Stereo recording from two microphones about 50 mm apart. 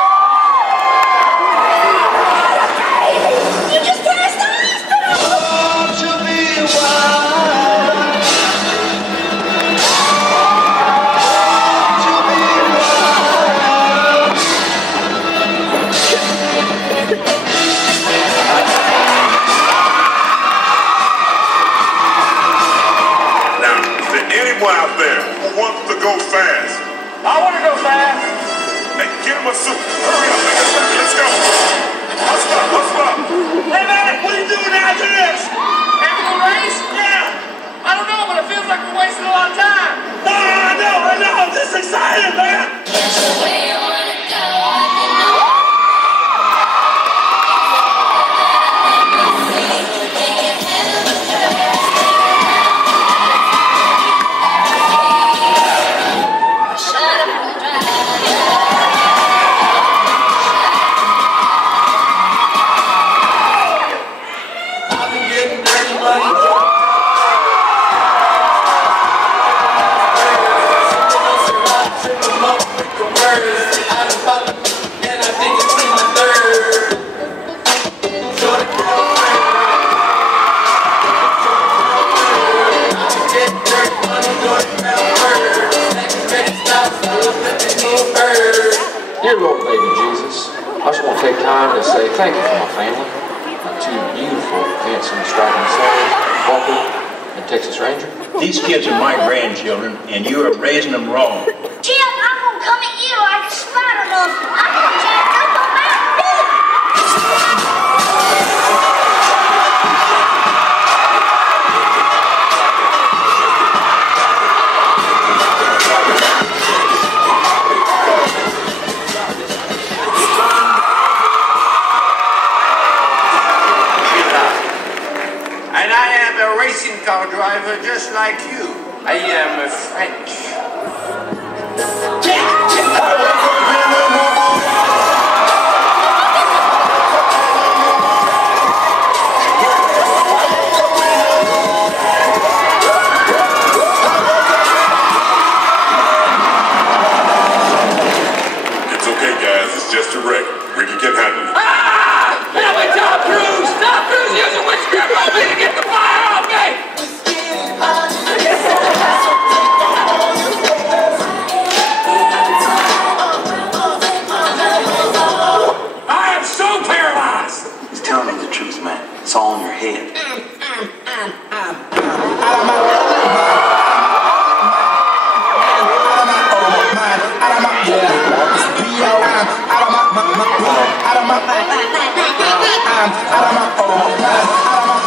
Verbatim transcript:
Out there who wants to go fast? I want to go fast. Hey, get him a suit. Hurry up, nigga. Let's go. Hustle up, hustle up. Hey, man, what are you doing after this? After the race? Yeah. I don't know, but it feels like we're wasting a lot of time. No, I know, I know. I'm just excited, man. It's the way I want to go. Dear Lord, baby Jesus, I just want to take time to say thank you for my family, my two beautiful, handsome, striking sons, Walker and Texas Ranger. These kids are my grandchildren, and you are raising them wrong. Jim, I'm going to come at you like a spider does. I'm going to jam up on my feet. Car driver just like you. I am a French. It's okay, guys. It's just a wreck. Ricky can handle it. Ah! Help me, Tom Cruise! Tom Cruise using witchcraft on me to get the fire off me! I am so paralyzed! Just tell me the truth, man. It's all in your head. Out of my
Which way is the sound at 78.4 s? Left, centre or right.
Centre.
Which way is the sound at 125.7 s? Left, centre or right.
Centre.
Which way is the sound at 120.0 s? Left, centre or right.
Centre.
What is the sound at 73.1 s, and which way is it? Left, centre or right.
Music, centre.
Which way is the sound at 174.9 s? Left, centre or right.
Right.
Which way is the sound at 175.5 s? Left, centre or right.
Centre.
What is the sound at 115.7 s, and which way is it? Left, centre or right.
Cheering, centre.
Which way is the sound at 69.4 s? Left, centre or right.
Centre.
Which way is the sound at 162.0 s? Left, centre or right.
Centre.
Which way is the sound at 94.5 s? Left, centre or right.
Centre.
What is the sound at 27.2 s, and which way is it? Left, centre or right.
A man's voice, centre.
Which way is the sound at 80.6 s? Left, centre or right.
Centre.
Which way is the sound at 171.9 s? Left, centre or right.
Centre.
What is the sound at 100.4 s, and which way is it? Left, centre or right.
A man's voice, centre.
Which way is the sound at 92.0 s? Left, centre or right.
Centre.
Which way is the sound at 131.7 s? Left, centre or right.
Centre.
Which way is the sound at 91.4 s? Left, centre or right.
Centre.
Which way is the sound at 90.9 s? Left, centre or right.
Centre.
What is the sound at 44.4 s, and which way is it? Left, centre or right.
Children shouting, centre.